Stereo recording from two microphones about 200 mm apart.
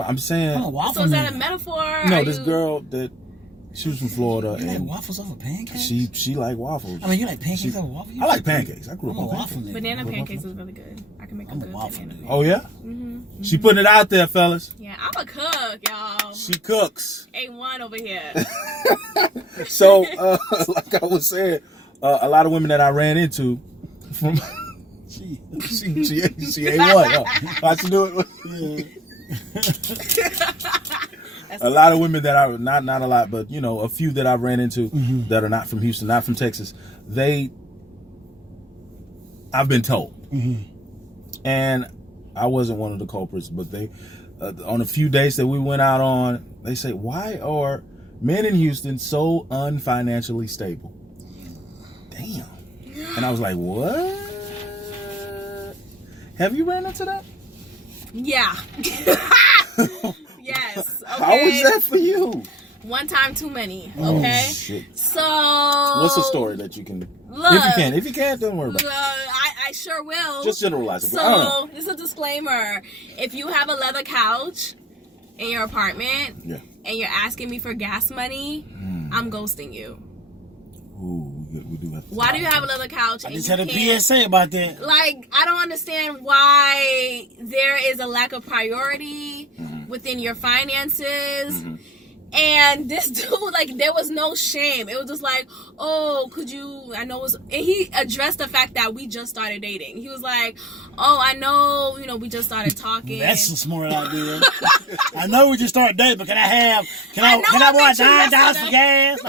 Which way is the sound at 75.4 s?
Centre (ahead or behind).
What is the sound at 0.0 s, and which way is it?
Speech, 20° left (ahead or behind).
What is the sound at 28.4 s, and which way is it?
Speech, 90° right.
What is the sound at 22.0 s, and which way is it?
A man's voice, 15° left (ahead or behind).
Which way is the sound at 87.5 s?
Centre (ahead or behind).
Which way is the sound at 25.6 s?
Centre (ahead or behind).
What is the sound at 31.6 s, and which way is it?
A man's voice, 15° left (ahead or behind).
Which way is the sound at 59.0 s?
Centre (ahead or behind).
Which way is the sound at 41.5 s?
20° left (ahead or behind).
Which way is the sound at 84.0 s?
30° right (ahead or behind).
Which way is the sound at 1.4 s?
Centre (ahead or behind).